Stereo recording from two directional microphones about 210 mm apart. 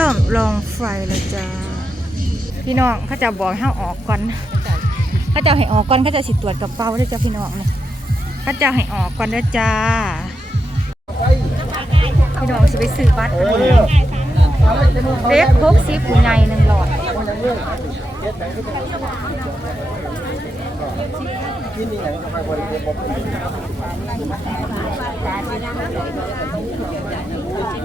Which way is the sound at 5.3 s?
25° right (ahead or behind).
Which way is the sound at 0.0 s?
5° right (ahead or behind).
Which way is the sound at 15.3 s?
5° right (ahead or behind).